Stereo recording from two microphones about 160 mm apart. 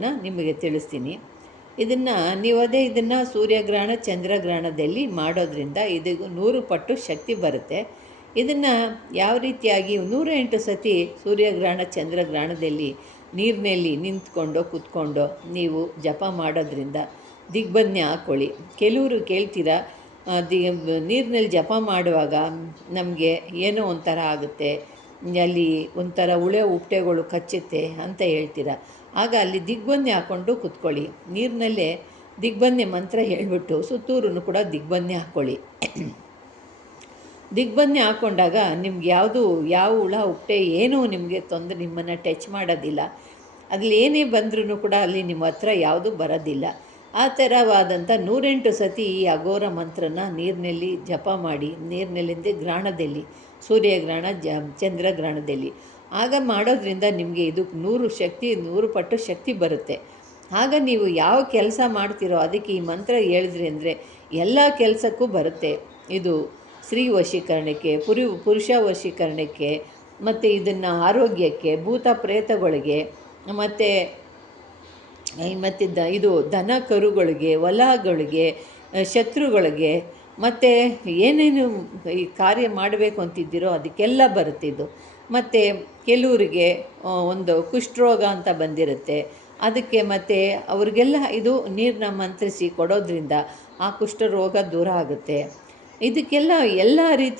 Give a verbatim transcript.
ನಿಮಗೆ ತಿಳಿಸ್ತೀನಿ. ಇದನ್ನು ನೀವು ಅದೇ ಇದನ್ನು ಸೂರ್ಯಗ್ರಹಣ ಚಂದ್ರಗ್ರಹಣದಲ್ಲಿ ಮಾಡೋದ್ರಿಂದ ಇದು ನೂರು ಪಟ್ಟು ಶಕ್ತಿ ಬರುತ್ತೆ. ಇದನ್ನು ಯಾವ ರೀತಿಯಾಗಿ ನೂರ ಎಂಟು ಸತಿ ಸೂರ್ಯಗ್ರಹಣ ಚಂದ್ರಗ್ರಹಣದಲ್ಲಿ ನೀರಿನಲ್ಲಿ ನಿಂತ್ಕೊಂಡು ಕೂತ್ಕೊಂಡು ನೀವು ಜಪ ಮಾಡೋದ್ರಿಂದ ದಿಗ್ಬಂಧನೆ ಹಾಕ್ಕೊಳ್ಳಿ. ಕೆಲವರು ಕೇಳ್ತೀರಾ, ದಿ ನೀರಿನಲ್ಲಿ ಜಪ ಮಾಡುವಾಗ ನಮಗೆ ಏನೋ ಒಂಥರ ಆಗುತ್ತೆ, ಅಲ್ಲಿ ಒಂಥರ ಉಳೆ ಉಪ್ಟೆಗಳು ಕಚ್ಚುತ್ತೆ ಅಂತ ಹೇಳ್ತೀರಾ. ಆಗ ಅಲ್ಲಿ ದಿಗ್ಬಂಧನೆ ಹಾಕ್ಕೊಂಡು ಕೂತ್ಕೊಳ್ಳಿ. ನೀರಿನಲ್ಲೇ ದಿಗ್ಬಂಧನೆ ಮಂತ್ರ ಹೇಳಿಬಿಟ್ಟು ಸುತ್ತೂರು ಕೂಡ ದಿಗ್ಬಂಧನೆ ಹಾಕ್ಕೊಳ್ಳಿ. ದಿಗ್ಬಂಧನೆ ಹಾಕ್ಕೊಂಡಾಗ ನಿಮ್ಗೆ ಯಾವುದು ಯಾವ ಹುಳ ಉಪ್ಟೆ ಏನೂ ನಿಮಗೆ ತೊಂದರೆ ನಿಮ್ಮನ್ನು ಟಚ್ ಮಾಡೋದಿಲ್ಲ. ಅಲ್ಲಿ ಏನೇ ಬಂದ್ರೂ ಕೂಡ ಅಲ್ಲಿ ನಿಮ್ಮ ಹತ್ರ ಯಾವುದೂ ಬರೋದಿಲ್ಲ. ಆ ಥರವಾದಂಥ ನೂರೆಂಟು ಸತಿ ಈ ಅಘೋರ ಮಂತ್ರನ ನೀರಿನಲ್ಲಿ ಜಪ ಮಾಡಿ, ನೀರಿನಲ್ಲಿಂದ ಗ್ರಹಣದಲ್ಲಿ ಸೂರ್ಯಗ್ರಹಣ ಜ ಚಂದ್ರಗ್ರಹಣದಲ್ಲಿ ಆಗ ಮಾಡೋದ್ರಿಂದ ನಿಮಗೆ ಇದು ನೂರು ಶಕ್ತಿ ನೂರು ಪಟ್ಟು ಶಕ್ತಿ ಬರುತ್ತೆ. ಆಗ ನೀವು ಯಾವ ಕೆಲಸ ಮಾಡ್ತೀರೋ ಅದಕ್ಕೆ ಈ ಮಂತ್ರ ಹೇಳಿದ್ರಿ ಅಂದರೆ ಎಲ್ಲ ಕೆಲಸಕ್ಕೂ ಬರುತ್ತೆ. ಇದು ಸ್ತ್ರೀ ವಶೀಕರಣಕ್ಕೆ, ಪುರು ಪುರುಷ ವಶೀಕರಣಕ್ಕೆ, ಮತ್ತು ಇದನ್ನು ಆರೋಗ್ಯಕ್ಕೆ, ಭೂತ ಪ್ರೇತಗಳಿಗೆ, ಮತ್ತು ಮತ್ತು ದ ಇದು ದನ ಕರುಗಳಿಗೆ, ಹೊಲಗಳಿಗೆ, ಶತ್ರುಗಳಿಗೆ, ಮತ್ತು ಏನೇನು ಈ ಕಾರ್ಯ ಮಾಡಬೇಕು ಅಂತಿದ್ದೀರೋ ಅದಕ್ಕೆಲ್ಲ ಬರುತ್ತಿದ್ದು. ಮತ್ತು ಕೆಲವರಿಗೆ ಒಂದು ಕುಷ್ಠರೋಗ ಅಂತ ಬಂದಿರುತ್ತೆ, ಅದಕ್ಕೆ ಮತ್ತು ಅವ್ರಿಗೆಲ್ಲ ಇದು ನೀರನ್ನ ಮಂತ್ರಿಸಿ ಕೊಡೋದ್ರಿಂದ ಆ ಕುಷ್ಠರೋಗ ದೂರ ಆಗುತ್ತೆ. ಇದಕ್ಕೆಲ್ಲ ಎಲ್ಲ ರೀತಿ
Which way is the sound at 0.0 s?
50° right (ahead or behind).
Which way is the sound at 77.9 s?
50° right (ahead or behind).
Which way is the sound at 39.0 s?
50° right (ahead or behind).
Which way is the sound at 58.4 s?
50° right (ahead or behind).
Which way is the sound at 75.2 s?
50° right (ahead or behind).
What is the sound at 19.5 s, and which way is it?
Speech, 50° right (ahead or behind).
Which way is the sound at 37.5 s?
50° right (ahead or behind).